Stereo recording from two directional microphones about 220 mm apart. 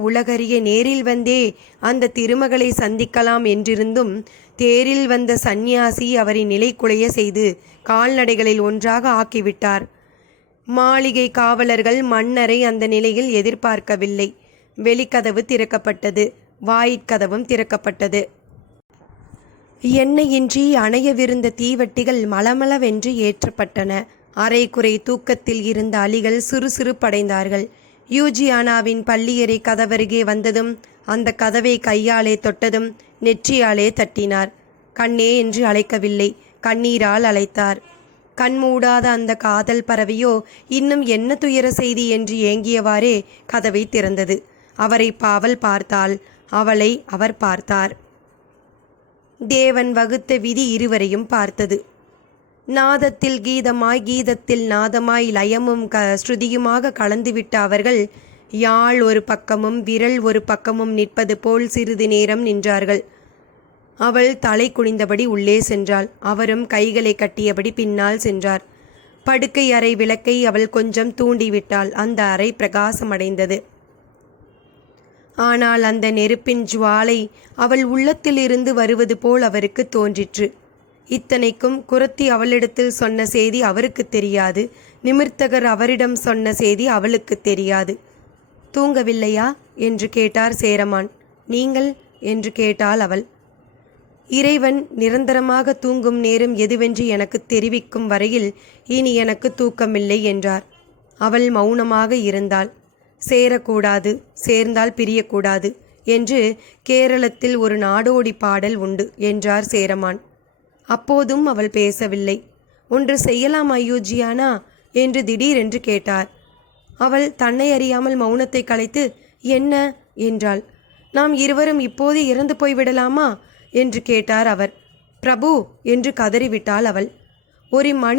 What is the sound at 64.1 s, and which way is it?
A woman's voice, 45° left (ahead or behind).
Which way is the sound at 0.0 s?
50° left (ahead or behind).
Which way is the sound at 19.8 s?
45° left (ahead or behind).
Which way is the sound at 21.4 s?
45° left (ahead or behind).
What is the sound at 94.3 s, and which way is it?
Speech, 45° left (ahead or behind).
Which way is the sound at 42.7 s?
45° left (ahead or behind).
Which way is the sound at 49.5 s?
45° left (ahead or behind).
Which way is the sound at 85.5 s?
50° left (ahead or behind).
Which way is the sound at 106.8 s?
50° left (ahead or behind).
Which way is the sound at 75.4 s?
50° left (ahead or behind).